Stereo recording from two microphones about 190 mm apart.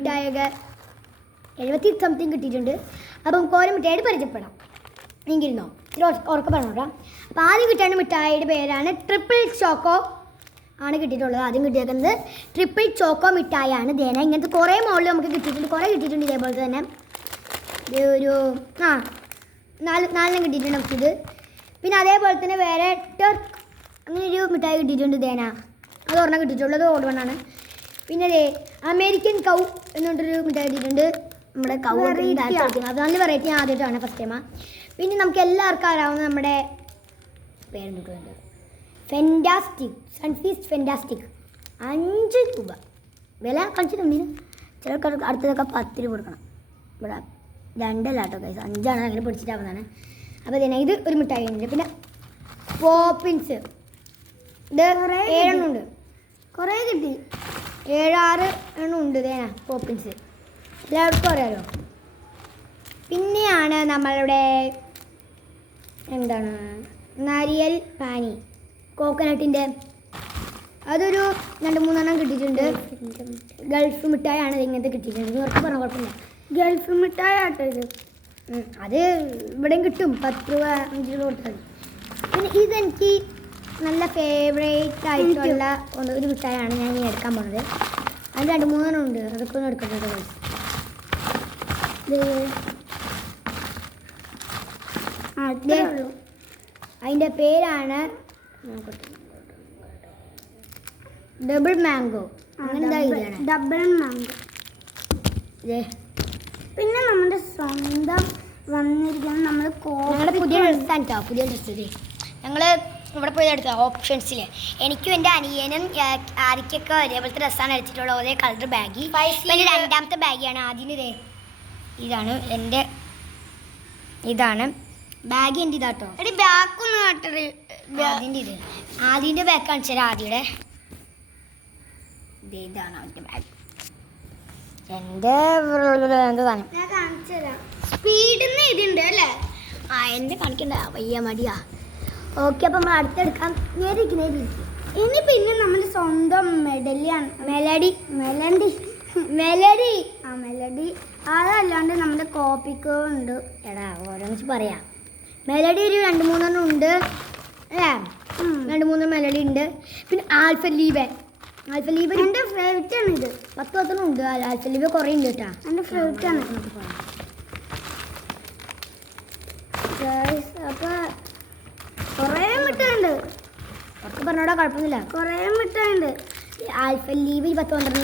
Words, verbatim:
മിഠായിയൊക്കെ എഴുപത്തി സംതിങ് കിട്ടിയിട്ടുണ്ട്. അപ്പം കോരമിഠായിയുടെ പരിചയപ്പെടാം. എങ്കിരുന്നോ ഇത്തിരി ഉറക്കെ പറഞ്ഞോട്ടാ. അപ്പോൾ ആദ്യം കിട്ടേണ്ട മിഠായിയുടെ പേരാണ് ട്രിപ്പിൾ ചോക്കോ ആണ് കിട്ടിയിട്ടുള്ളത്. ആദ്യം കിട്ടിയേക്കുന്നത് ട്രിപ്പിൾ ചോക്കോ മിഠായിയാണ്. ദേന ഇങ്ങനത്തെ കുറേ മോഡൽ നമുക്ക് കിട്ടിയിട്ടുണ്ട്, കുറേ കിട്ടിയിട്ടുണ്ട്. ഇതേപോലെ തന്നെ ഒരു ആ നാല് നാലെണ്ണം കിട്ടിയിട്ടുണ്ട് നമുക്കിത്. പിന്നെ അതേപോലെ തന്നെ വേറെ ടെർക്ക് അങ്ങനെ ഒരു മിഠായി കിട്ടിയിട്ടുണ്ട്. ദേന അത് ഒരെണ്ണം കിട്ടിയിട്ടുള്ളത് ഓട് വണ്ണാണ്. പിന്നെ അതേ അമേരിക്കൻ കൗ എന്നിട്ടൊരു മിഠായി കിട്ടിയിട്ടുണ്ട്. നമ്മുടെ കൗ അത് നല്ല വെറൈറ്റി ആദ്യമായിട്ടാണ് ഫസ്റ്റ് ടൈമാണ്. പിന്നെ നമുക്ക് എല്ലാവർക്കും അറിയാവുന്ന നമ്മുടെ പേരെന്തൊക്കെയുണ്ട് ഫെൻറ്റാസ്റ്റിക് സൺഫീസ്റ്റ് ഫെൻറ്റാസ്റ്റിക് അഞ്ച് രൂപ വില കാണിച്ചിട്ടുണ്ട്. ചിലർക്ക് അടുത്തതൊക്കെ പത്ത് രൂപ കൊടുക്കണം. ഇവിടെ രണ്ടല്ലാട്ടോ കൈസ്, അഞ്ചാണ് അങ്ങനെ പിടിച്ചിട്ടാവുന്നതാണ്. അപ്പോൾ തന്നെ ഇത് ഒരു മിഠായി ഉണ്ട്. പിന്നെ പോപ്പിൻസ് ഇത് ഏഴെണ്ണം ഉണ്ട്, കുറേ കിട്ടി, ഏഴാറ് എണ്ണം ഉണ്ട്. തേന പോപ്പിൻസ് എല്ലാവർക്കും അറിയാമല്ലോ. പിന്നെയാണ് നമ്മളുടെ എന്താണ് നാരിയൽ പാനി കോക്കനട്ടിൻ്റെ അതൊരു രണ്ട് മൂന്നെണ്ണം കിട്ടിയിട്ടുണ്ട്. ഗൾഫ് മിഠായാണ് ഇങ്ങനത്തെ കിട്ടിയിട്ടുണ്ട്. കുറച്ച് പറഞ്ഞ കുഴപ്പമില്ല, ഗൾഫ് മിഠായി ആട്ടോ ഇത്. അത് ഇവിടെയും കിട്ടും, പത്ത് രൂപ അഞ്ച് രൂപ കൊടുത്താൽ. പിന്നെ ഇതെനിക്ക് നല്ല ഫേവറേറ്റ് ആയിട്ടുള്ള ഒന്ന് ഒരു മിഠായാണ് ഞാൻ ഇങ്ങനെ എടുക്കാൻ പോകുന്നത്. അത് രണ്ട് മൂന്നെണ്ണം ഉണ്ട്, അതൊക്കെ ഒന്ന് എടുക്കട്ടെ. അതിൻ്റെ പേരാണ് ഡബിൾ മാംഗോ. അങ്ങനെ ഡബിൾ മാംഗോ. പിന്നെ നമ്മുടെ സ്വന്തം വന്നിരിക്കുന്നത് നമ്മൾ ഞങ്ങളുടെ പുതിയ ഡ്രസ്സാണ് കേട്ടോ. പുതിയ ഡ്രസ്സ് ഞങ്ങൾ ഇവിടെ പോയി എടുത്ത ഓപ്ഷൻസിൽ എനിക്കും എൻ്റെ അനിയനും ആരിക്കൊക്കെ ഒരേപോലത്തെ ഡ്രസ്സാണ് എടുത്തിട്ടുള്ളത്. ഒരേ കളർ ബാഗി. പിന്നെ രണ്ടാമത്തെ ബാഗിയാണ്. ആദ്യം ഇതേ ഇതാണ് എൻ്റെ, ഇതാണ് ബാഗ് എൻ്റെ ഇതാട്ടോ. എടി ബാഗൊന്ന് കാട്ടത് അതിൻ്റെ ഇത് ആദ്യൻ്റെ ബാഗ് കാണിച്ചു തരാം. ആദ്യയുടെ ഇതാണ് അവൻ്റെ ബാഗ്. എൻ്റെ എന്താ ഞാൻ കാണിച്ചു തരാം. സ്പീഡിന്ന് ഇതുണ്ട് അല്ലേ? ആ എൻ്റെ കാണിക്കണ്ട, വയ്യ മടിയാ. ഓക്കെ, അപ്പം നമ്മൾ അടുത്തെടുക്കാം. നേരിരിക്കുന്നേ ഇനി പിന്നെ നമ്മുടെ സ്വന്തം മെഡലിയാണ് മെലഡി മെലഡി മെലഡി ആ മെലഡി. അതല്ലാണ്ട് നമ്മുടെ കോപ്പിക്കോ ഉണ്ട്. എടാ ഓരോന്ന് പറയാം. മെലഡി ഒരു രണ്ട് മൂന്നെണ്ണം ഉണ്ട് അല്ലേ? രണ്ട് മൂന്ന് മെലഡി ഉണ്ട്. പിന്നെ ആൽഫലീബെ ആൽഫലീബെ എൻ്റെ ഫേവറേറ്റ് ആണ്. ഇത് പത്ത് പത്തെണ്ണം ഉണ്ട്. ആൽഫലീബെ കുറേ ഉണ്ട് കേട്ടോ, എൻ്റെ ഫേവറേറ്റ് ആണ്. അപ്പോൾ കുറേ മിഠായിണ്ട്. കുറച്ച് പറഞ്ഞോടാ കുഴപ്പമൊന്നുമില്ല, കുറേ മിഠായിണ്ട്. ആൽഫലീബെ പത്ത് പന്ത്രണ്ട്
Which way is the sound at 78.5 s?
5° right (ahead or behind).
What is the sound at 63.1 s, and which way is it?
A child's voice, centre (ahead or behind).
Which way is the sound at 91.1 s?
10° right (ahead or behind).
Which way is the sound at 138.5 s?
60° left (ahead or behind).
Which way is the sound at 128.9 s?
25° right (ahead or behind).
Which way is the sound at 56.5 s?
20° left (ahead or behind).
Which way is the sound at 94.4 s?
20° right (ahead or behind).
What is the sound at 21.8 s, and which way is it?
A woman's voice, 5° right (ahead or behind).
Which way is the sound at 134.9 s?
10° left (ahead or behind).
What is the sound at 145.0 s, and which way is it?
A child's voice, 20° left (ahead or behind).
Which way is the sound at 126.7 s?
25° left (ahead or behind).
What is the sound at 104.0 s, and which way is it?
Speech, 5° left (ahead or behind).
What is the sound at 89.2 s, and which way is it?
A woman's voice, 5° right (ahead or behind).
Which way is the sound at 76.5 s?
10° left (ahead or behind).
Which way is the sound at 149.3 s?
5° right (ahead or behind).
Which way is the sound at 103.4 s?
15° left (ahead or behind).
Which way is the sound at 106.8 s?
15° left (ahead or behind).